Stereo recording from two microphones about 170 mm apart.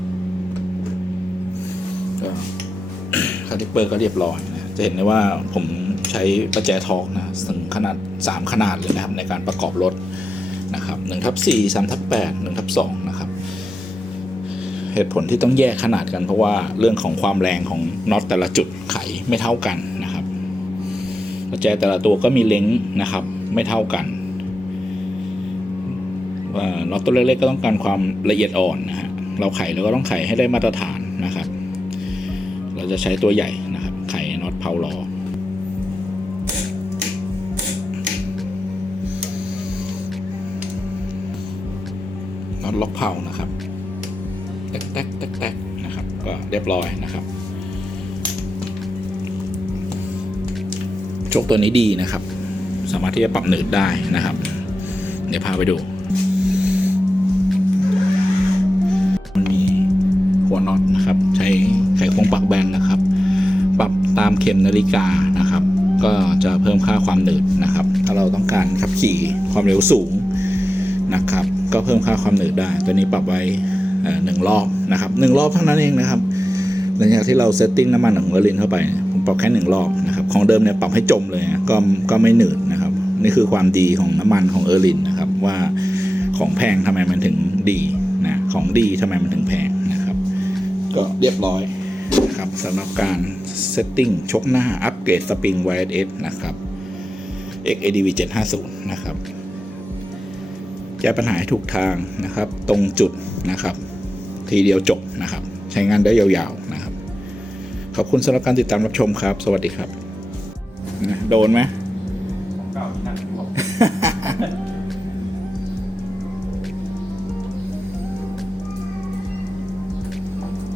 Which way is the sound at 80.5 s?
15° right (ahead or behind).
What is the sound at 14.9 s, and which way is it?
Speech, 10° right (ahead or behind).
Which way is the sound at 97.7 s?
5° right (ahead or behind).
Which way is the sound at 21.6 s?
5° right (ahead or behind).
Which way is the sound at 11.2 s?
5° left (ahead or behind).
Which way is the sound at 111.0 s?
10° right (ahead or behind).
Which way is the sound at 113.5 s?
20° right (ahead or behind).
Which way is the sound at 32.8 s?
Centre (ahead or behind).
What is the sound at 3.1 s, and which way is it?
Speech, 10° left (ahead or behind).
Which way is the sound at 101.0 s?
10° right (ahead or behind).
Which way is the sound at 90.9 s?
25° right (ahead or behind).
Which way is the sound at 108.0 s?
5° right (ahead or behind).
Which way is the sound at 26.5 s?
Centre (ahead or behind).